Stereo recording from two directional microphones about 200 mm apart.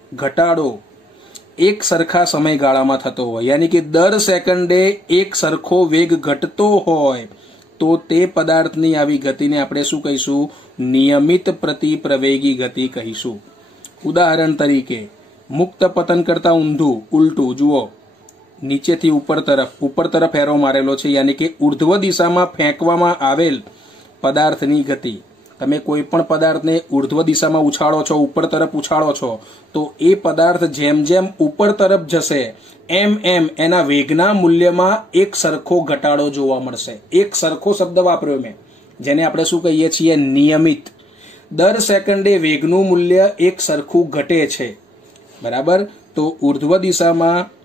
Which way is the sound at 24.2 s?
20° left (ahead or behind).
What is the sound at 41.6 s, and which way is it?
Speech, 35° left (ahead or behind).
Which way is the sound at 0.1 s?
25° left (ahead or behind).